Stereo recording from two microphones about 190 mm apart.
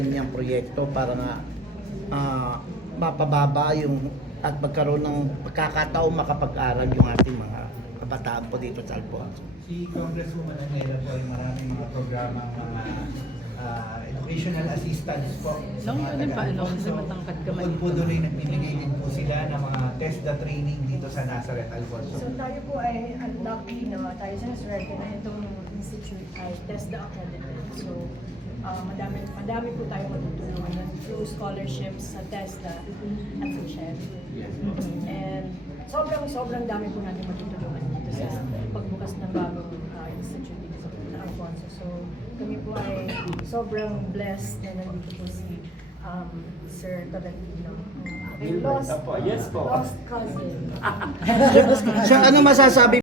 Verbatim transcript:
Kanyang proyekto para nga uh, mapababa yung at magkaroon ng pagkakataong makapag-aral yung ating mga kabataan po dito sa Alfonso. Si Congresswoman Anela po ay maraming mga programang mga uh, educational assistance po sa mga taga-Alfonso. Bukod po doon ay nagbibigay din po sila ng mga TESDA training dito sa Nazareth Alfonso. So tayo po ay lucky na tayo sa Nazareth na itong institute ay TESDA Academy. So Uh, madami, madami po tayo matutulungan through scholarships sa TESDA at sa Chef. Mm-hmm. And sobrang sobrang dami po natin matutulungan dito sa pagbukas ng bagong uh, institute dito sa Alfonso. So kami po ay sobrang blessed na nandito po si um, Sir Tolentino. Uh, lost, yes po. Lost cousin. So ano masasabi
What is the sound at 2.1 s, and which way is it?
A man's voice, 60° right (ahead or behind).